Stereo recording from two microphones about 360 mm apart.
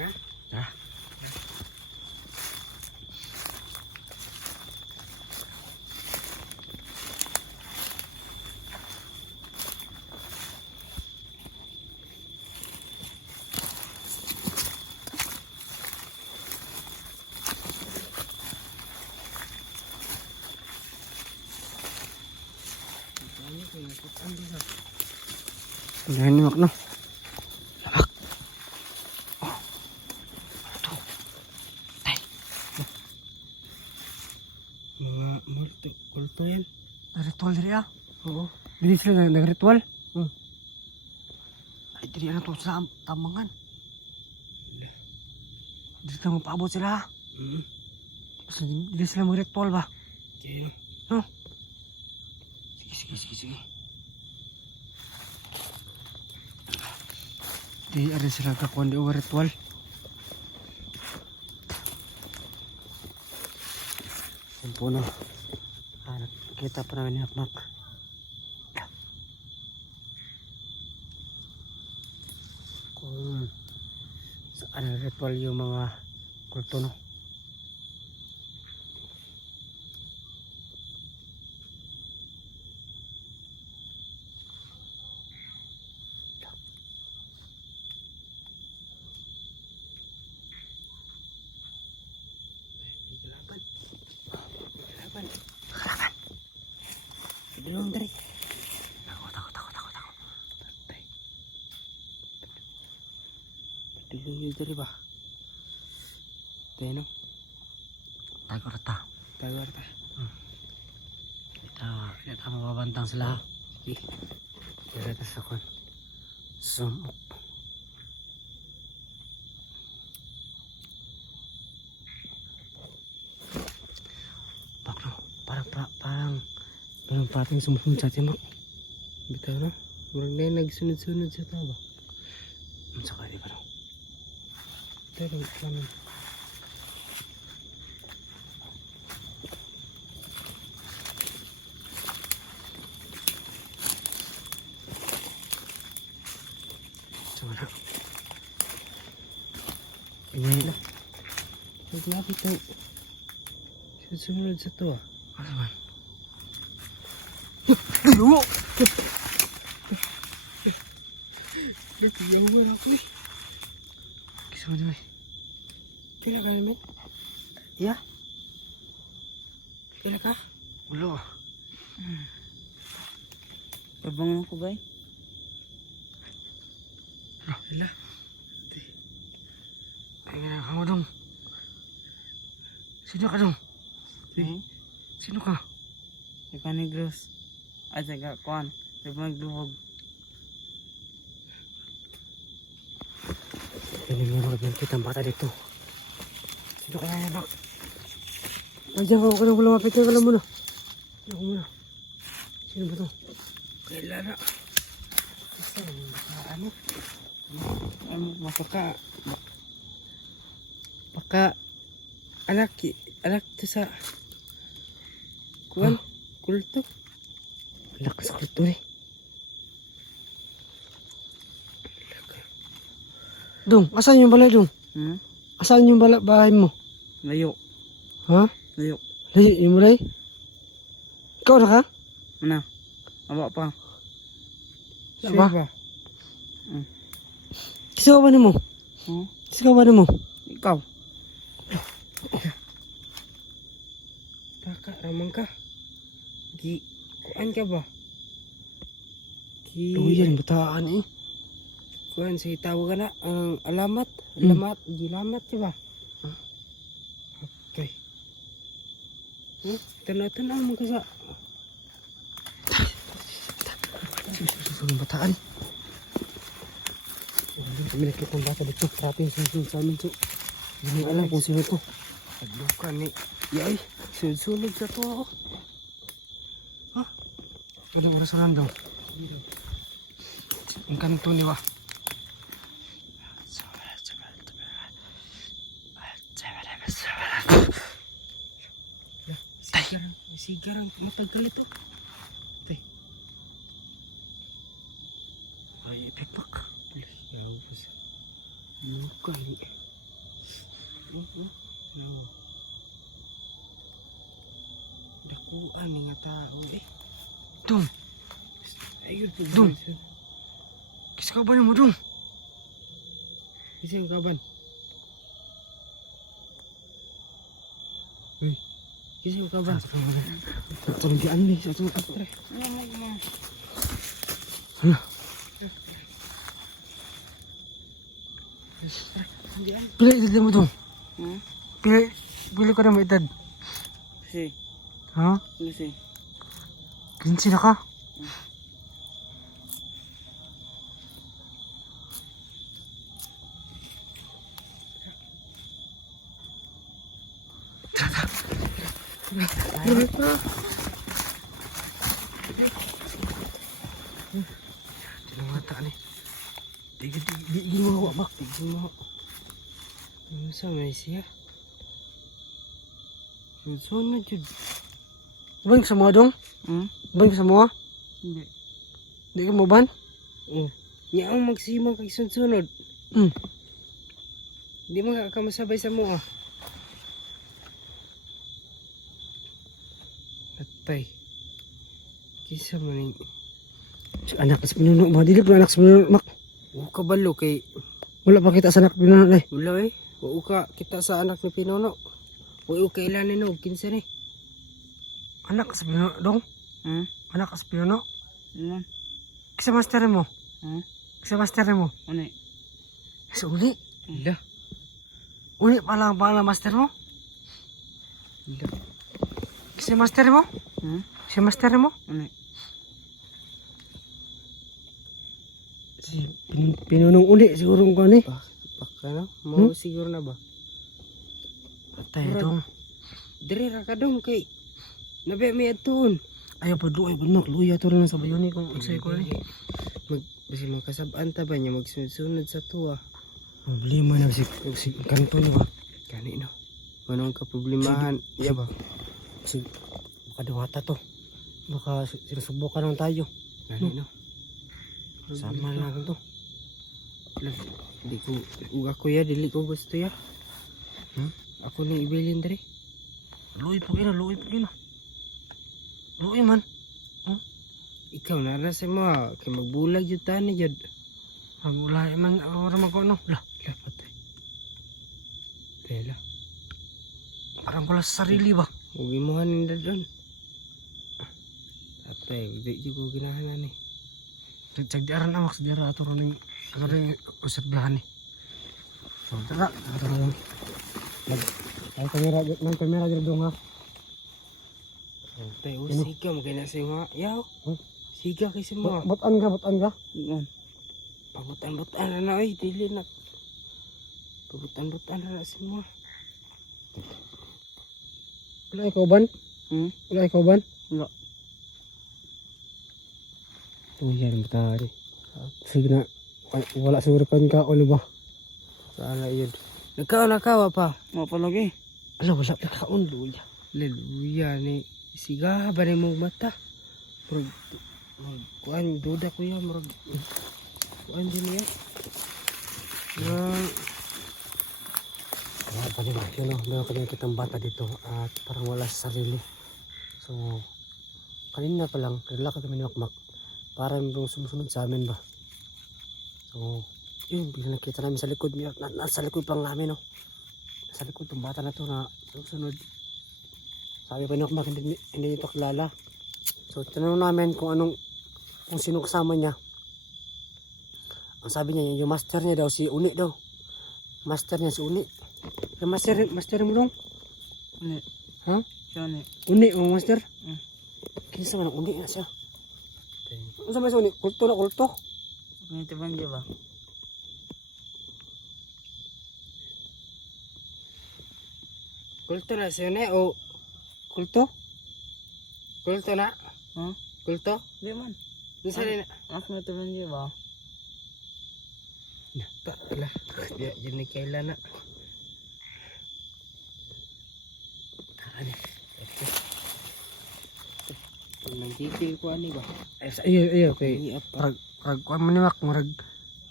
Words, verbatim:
จ้ะUdahan ni Makno. Labak. Oh. Ito. Tay. Mga multo. Kulto yan. Ritual diri ah? Oo. Dili sila nag-ritual? Hmm. Ay, diri na ito sa tamangan. Dili ka mapaabot sila. Hmm. Dili sila mag-ritual ba? Kaya no. No? Sige, sige, sige, sige. Di ada sila kakuan di over ritual. Sempurna. Ah, kita pernah ini mak. Kung saan ritual yung mga kulto no. Belum dari. Takut, takut, takut, takut, takut. Santai. Dulu yun dari ba? Kaya no? Tayo rata. Tayo rata. Hmm. Kita, kita mababantang sila. Sige. Kaya rata sa kon. Sumok. Bakno, parang, parang, parang. Parang pating sumusunod sa atin, Mak. Bitaw na. Murang na nagsunod-sunod sa tao ba? Ang sakari ba no? Bitaw na, bitaw na. Sama na. Pinyahin na. Naglapit na. Sunod sa to ah. Ano man? Aduh, dia tiang gue aku. Kisah mana? Kira kan men? Ya. Kira kah? Ulo. Babang aku bay. Hala. Teka, ako dong. Sino ka dong? Hmm? Sino ka? Ikaw ni Gross. At saka kuhan. Di ba magluhog? Piling nga magiging ang bata dito. Sino kaya yan, Nak? Ay, dyan ka lang lumapit. Dyan ka lang muna. Dyan ka muna. Sino ba ito? Kailan na. Ano? Ano? Masuk ka. Baka anak anak tu sa kuan kulto. Lakas kulto ni. Dong, asan yung balay dong? Hmm? Asan yung balay bahay mo? Layo. Ha? Layo. Layo yung balay? Ikaw na ka? Mana? Awak pa. Sure ba? Hmm. Kisa ka ba na mo? Hmm? Kisa ka ba na mo? Ikaw. Taka, ramang ka. Gi, kuan ka ba? Gi... Tuyan, bataan eh. Kuan, sige tawag ka na. Ang alamat. Alamat. Hmm. Gilamat ka ba? Huh? Okay. Hmm? Tanaw-tanaw mo ka sa... Susunod bataan. Kami nakikita bata dito. Trapin susunod sa amin, so. Hindi alam kung sino ito. Paglukan ni... Yay! Sulod-sulod sa to ako. Ha? Anong oras lang daw? Ang kanto ni ba? Sigarang, sigarang matagal ito. Tay. Ay, ipipak. Yaw po siya. Luka ni. Oo, oo. Dakuan ni nga tao eh. Dong! Ayun po. Dong! Kisa kaban mo, Dong? Kisa yung kaban? Uy, kisah kawan. Tolong dia nih, satu satu. Pilih itu mo tu. Pilih, pilih ka na mo itad. Si. Ha? Si. Kinsi na ka? Tidak mata nih. Tiga tiga di mau mak tiga mau. Masa masih ya? Susun aja. Bang semua dong? Hmm? Bang semua? Hindi. Hindi ka mo ban? Oh. Nya ang magsima kay sunod. Hmm. Hindi mo ka masabay sa mo ah. Patay. Kisa mo ni anak sa pinuno mo. Dili ko anak sa pinuno mak. Wa ka balo kay wala pa kita sa anak pinuno nay. Wala eh. Wa ka kita sa anak ni pinuno. Wa ka ilan ni no kinsa ni. Anak sa pinuno dong? Hmm? Anak sa pinuno? Hmm. Kisa master mo? Hmm? Kisa master mo? Uni. Sa uni? Ila. Uni pala pala master mo? Ila. Si master mo? Hmm? Si master mo? Ano? Si pin, pinunong uli siguro ko ni. Baka na? Mau hmm? Siguro na ba? Patay dong. Dire ra ka dong kay nabi mi adton. Ayo pa duay bunok luya to rin sa bayoni kung unsay ko ni. Mag basi makasab-an ta ba niya magsunod sa tuwa. Problema na si si kanto ni ba? Kani no. Manong ka problemahan iya ba? So, baka dawata to. Baka sinusubukan lang tayo. Ano no? Sama lang to. Di ko, ako ya, dili ko gusto ya. Hmm? Ako ni ibilin dari. Luoy po kina, luoy po kina. Luoy man. Hmm? Ikaw narasa mo, kay magbulag yung tani yun. Magbulag man, orang mag ano. Lah, lah patay. Tela. Parang wala sa sarili ba? Huwag mo hanin na doon. Atay, hindi ko ginahanan eh. Cagdiaran amak sa dira ato rin yung usat blahan eh. So, tara, ato rin. Ang kamera, ang kamera dira doon ha. Atay, o siga mo kaya nasa yung ha. Yaw, siga kasi mo ha. Butan ka, butan ka? Pabutan-butan na na eh, dili na. Pabutan-butan na na si mo ha. Wala ikaw ban? Hmm? Wala ikaw ban? Wala. Tuyar mo tari. Sige na. Wala suripan ka o ba? Sana yun. Nagkaon nakawa pa. Mga pa lagi. Ala wala nakaon. Luya. Luya ni. Siga ba na mong mata? Murag. Kuan duda ko yan. Murag. Kuan din yan. Murag. Kaya pa diba, yun o, meron kanina kitang bata dito at parang wala sa sarili. So, kanina pa lang, naglalakad kami ni Makmak. Parang yung sumusunod sa amin ba. So, yun, bigla nakita namin sa likod. Na, nasa likod pang namin o. Nasa likod itong bata na to na sumusunod. Sabi pa ni Makmak, hindi, hindi ito kilala. So, tinanong namin kung anong, kung sino kasama niya. Ang sabi niya, yung master niya daw, si Uni daw. Master niya si Uni. Yung master, master mo dong? Uni. Ha? Siya Uni. Uni, o master? Hmm. Kinsa man ang Uni na siya? Ano sa may Uni? Kulto na kulto? Pinitiban niya ba? Kulto na siya Uni o kulto? Kulto na? Ha? Kulto? Di man. Nasa rin na? Ako pinitiban niya ba? Tak lah. Dia jenis kailan nak. Ani. Nang titil ko ani ba? Ayo ayo kay. Rag rag ko man mak murag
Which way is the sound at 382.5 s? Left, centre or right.
Left.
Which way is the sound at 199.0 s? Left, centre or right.
Centre.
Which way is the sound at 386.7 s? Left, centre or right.
Centre.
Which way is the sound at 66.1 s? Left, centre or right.
Centre.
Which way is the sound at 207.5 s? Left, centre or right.
Centre.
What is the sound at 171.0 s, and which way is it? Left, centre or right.
Speech, centre.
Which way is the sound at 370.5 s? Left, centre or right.
Left.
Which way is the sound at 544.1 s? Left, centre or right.
Centre.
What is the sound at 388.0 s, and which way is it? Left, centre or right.
Speech, left.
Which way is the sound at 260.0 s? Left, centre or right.
Left.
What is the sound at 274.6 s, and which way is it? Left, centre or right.
Speech, centre.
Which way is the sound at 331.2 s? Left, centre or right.
Centre.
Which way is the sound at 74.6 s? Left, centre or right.
Centre.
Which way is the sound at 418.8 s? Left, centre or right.
Centre.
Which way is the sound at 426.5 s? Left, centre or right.
Centre.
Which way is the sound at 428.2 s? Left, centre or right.
Centre.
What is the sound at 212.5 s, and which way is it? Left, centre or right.
Speech, left.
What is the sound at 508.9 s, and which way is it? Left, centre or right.
Speech, centre.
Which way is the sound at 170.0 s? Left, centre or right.
Centre.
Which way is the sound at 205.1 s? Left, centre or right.
Centre.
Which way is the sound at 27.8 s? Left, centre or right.
Centre.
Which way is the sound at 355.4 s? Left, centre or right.
Centre.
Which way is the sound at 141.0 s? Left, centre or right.
Centre.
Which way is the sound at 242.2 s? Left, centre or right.
Left.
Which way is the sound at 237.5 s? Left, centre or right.
Centre.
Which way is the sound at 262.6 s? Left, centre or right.
Centre.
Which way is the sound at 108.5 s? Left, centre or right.
Centre.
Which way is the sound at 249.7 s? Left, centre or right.
Centre.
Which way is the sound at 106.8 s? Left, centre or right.
Centre.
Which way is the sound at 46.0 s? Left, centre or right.
Centre.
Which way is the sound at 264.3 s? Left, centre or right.
Centre.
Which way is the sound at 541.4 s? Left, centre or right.
Centre.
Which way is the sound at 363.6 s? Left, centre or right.
Centre.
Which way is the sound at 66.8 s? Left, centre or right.
Centre.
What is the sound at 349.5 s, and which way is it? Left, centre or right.
Wild animals, centre.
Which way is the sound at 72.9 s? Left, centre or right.
Centre.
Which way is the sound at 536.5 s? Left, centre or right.
Centre.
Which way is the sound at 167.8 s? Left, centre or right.
Centre.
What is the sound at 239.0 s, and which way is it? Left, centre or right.
Speech, centre.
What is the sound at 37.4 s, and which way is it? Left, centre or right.
Speech, right.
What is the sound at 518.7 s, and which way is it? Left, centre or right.
Speech, left.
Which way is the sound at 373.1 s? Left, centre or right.
Centre.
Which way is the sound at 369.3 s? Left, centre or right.
Centre.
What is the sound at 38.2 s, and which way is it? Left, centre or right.
Speech, centre.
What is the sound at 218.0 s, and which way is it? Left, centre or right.
Speech, left.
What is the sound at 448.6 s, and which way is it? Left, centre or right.
Speech, left.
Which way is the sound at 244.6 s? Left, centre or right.
Left.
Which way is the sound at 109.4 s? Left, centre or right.
Left.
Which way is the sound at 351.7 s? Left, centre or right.
Centre.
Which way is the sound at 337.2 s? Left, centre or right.
Centre.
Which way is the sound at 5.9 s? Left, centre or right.
Centre.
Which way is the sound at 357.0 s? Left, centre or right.
Centre.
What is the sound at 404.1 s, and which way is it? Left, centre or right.
Speech, left.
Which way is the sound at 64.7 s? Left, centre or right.
Centre.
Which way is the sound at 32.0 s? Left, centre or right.
Centre.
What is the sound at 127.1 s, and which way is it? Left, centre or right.
Cricket, centre.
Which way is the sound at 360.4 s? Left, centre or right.
Left.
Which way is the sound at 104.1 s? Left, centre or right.
Centre.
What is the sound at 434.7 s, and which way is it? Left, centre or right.
Speech, left.